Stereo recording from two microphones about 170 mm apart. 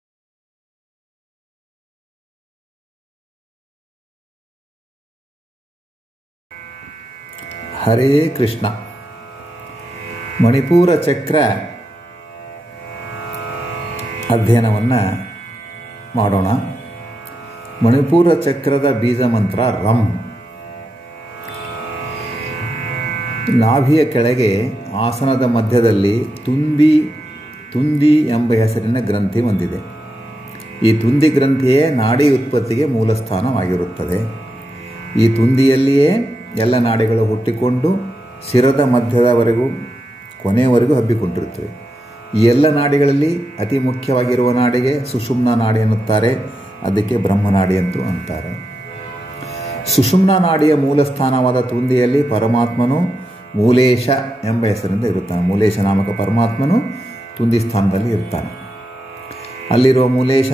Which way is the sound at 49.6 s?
35° left (ahead or behind).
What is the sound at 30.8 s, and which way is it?
Speech, 35° left (ahead or behind).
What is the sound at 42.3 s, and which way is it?
A man's voice, 35° left (ahead or behind).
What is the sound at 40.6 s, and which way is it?
Speech, 25° left (ahead or behind).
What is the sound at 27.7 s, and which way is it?
Speech, 35° left (ahead or behind).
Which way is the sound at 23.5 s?
35° left (ahead or behind).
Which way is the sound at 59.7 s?
35° left (ahead or behind).